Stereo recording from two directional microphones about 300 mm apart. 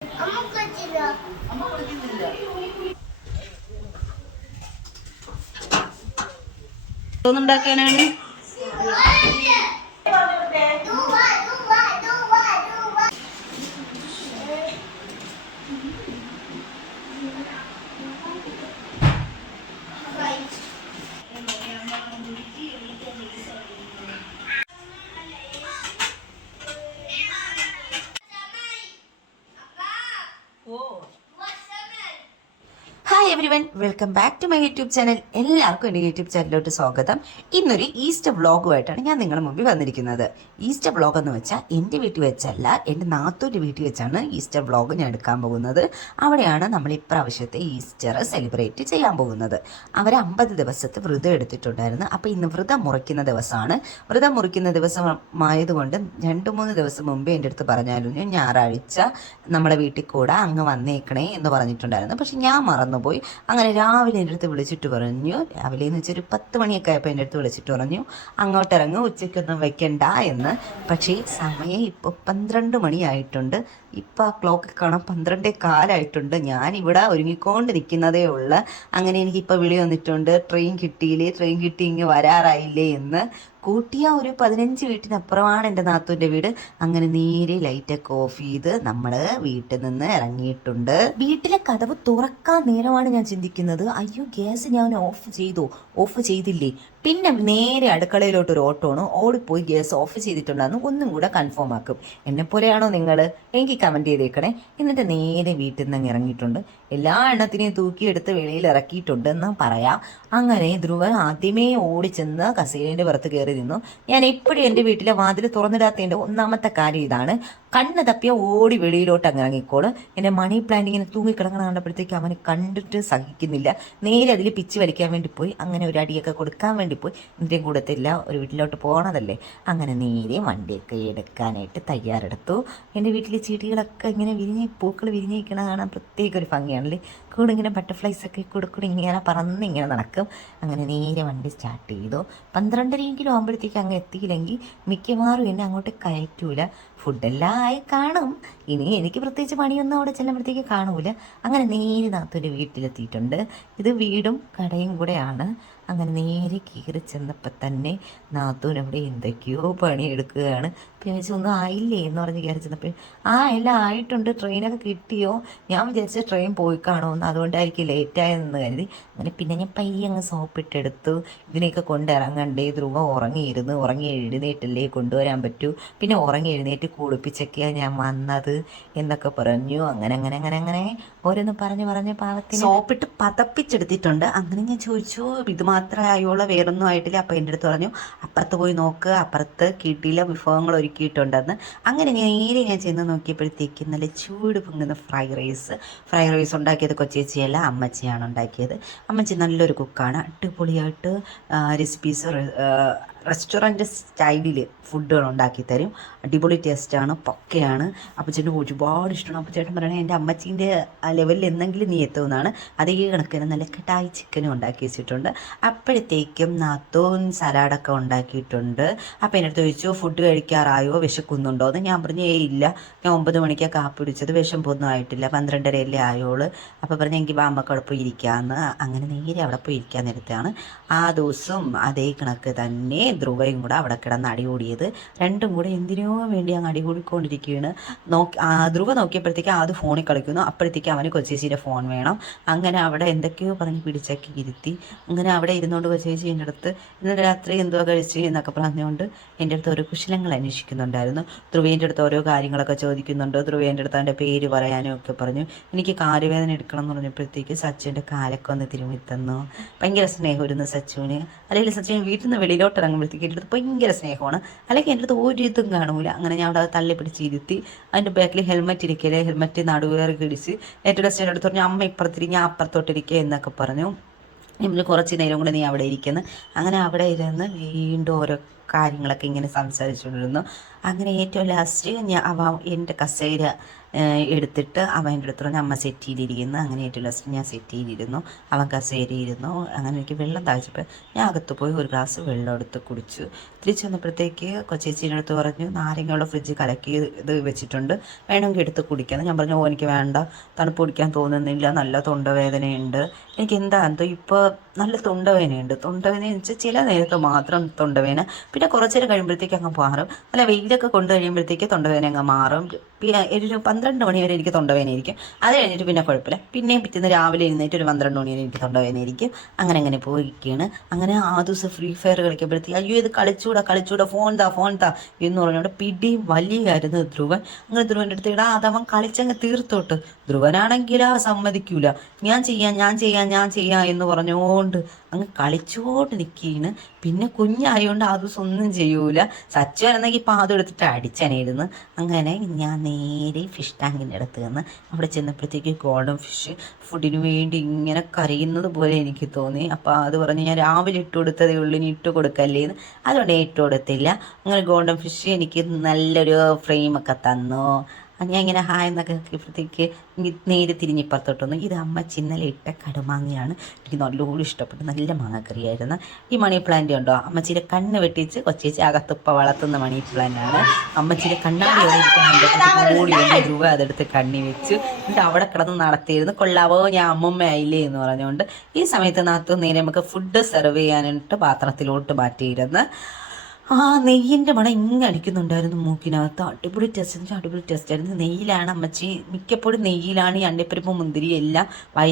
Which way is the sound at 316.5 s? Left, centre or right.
Centre.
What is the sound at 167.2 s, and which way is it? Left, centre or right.
Speech, centre.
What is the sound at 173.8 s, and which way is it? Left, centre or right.
Speech, centre.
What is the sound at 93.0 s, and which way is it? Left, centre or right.
A woman's voice, centre.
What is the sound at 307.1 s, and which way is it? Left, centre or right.
Speech, right.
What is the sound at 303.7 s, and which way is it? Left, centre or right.
Speech, right.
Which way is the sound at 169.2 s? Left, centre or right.
Centre.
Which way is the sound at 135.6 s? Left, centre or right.
Centre.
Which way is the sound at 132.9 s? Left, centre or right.
Centre.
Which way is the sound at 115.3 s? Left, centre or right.
Centre.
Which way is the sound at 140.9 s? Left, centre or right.
Centre.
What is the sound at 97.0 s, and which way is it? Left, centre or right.
A woman's voice, centre.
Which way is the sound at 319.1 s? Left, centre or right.
Centre.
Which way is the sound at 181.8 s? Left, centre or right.
Centre.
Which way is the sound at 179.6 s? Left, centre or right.
Centre.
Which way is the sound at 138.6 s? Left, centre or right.
Centre.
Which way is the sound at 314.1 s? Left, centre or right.
Centre.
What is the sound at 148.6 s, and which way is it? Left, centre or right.
A woman's voice, centre.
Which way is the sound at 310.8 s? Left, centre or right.
Right.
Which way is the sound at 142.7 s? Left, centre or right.
Centre.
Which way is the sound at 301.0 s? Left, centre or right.
Right.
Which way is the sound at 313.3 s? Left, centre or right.
Right.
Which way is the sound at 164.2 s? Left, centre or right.
Centre.